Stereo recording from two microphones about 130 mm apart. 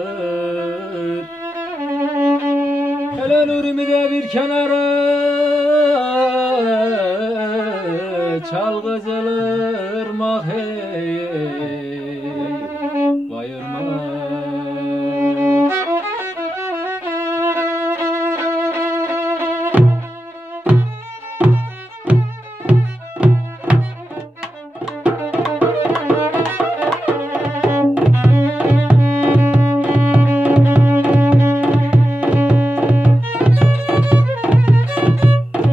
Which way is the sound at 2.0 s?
20° right (ahead or behind).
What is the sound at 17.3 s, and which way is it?
Violin, 20° right (ahead or behind).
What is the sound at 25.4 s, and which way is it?
Tabla, 10° right (ahead or behind).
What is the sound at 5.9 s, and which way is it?
Carnatic music, 5° left (ahead or behind).